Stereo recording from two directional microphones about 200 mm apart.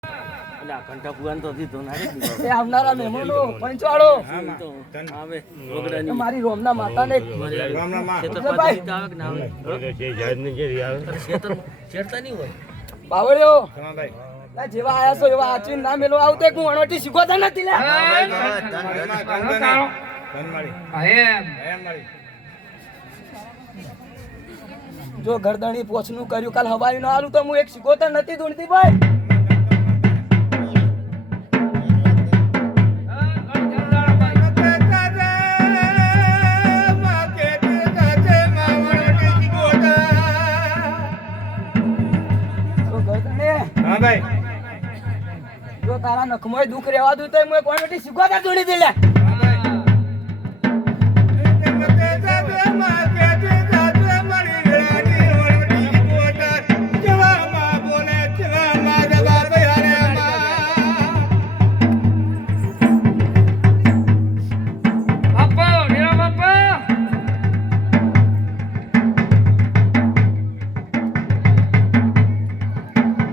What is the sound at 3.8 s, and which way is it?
Speech, centre (ahead or behind).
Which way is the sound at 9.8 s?
15° left (ahead or behind).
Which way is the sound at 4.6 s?
10° left (ahead or behind).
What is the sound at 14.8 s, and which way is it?
A man's voice, 30° left (ahead or behind).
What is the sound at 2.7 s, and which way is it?
A man's voice, 25° left (ahead or behind).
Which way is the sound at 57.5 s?
65° left (ahead or behind).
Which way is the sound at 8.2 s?
Centre (ahead or behind).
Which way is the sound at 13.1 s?
25° left (ahead or behind).